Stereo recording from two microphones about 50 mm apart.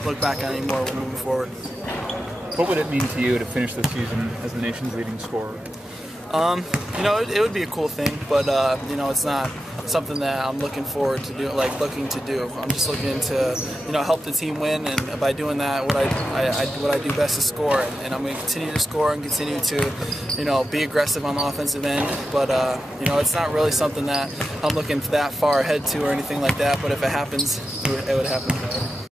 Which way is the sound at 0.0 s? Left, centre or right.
Centre.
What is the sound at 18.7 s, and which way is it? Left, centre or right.
Speech, centre.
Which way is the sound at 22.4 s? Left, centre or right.
Centre.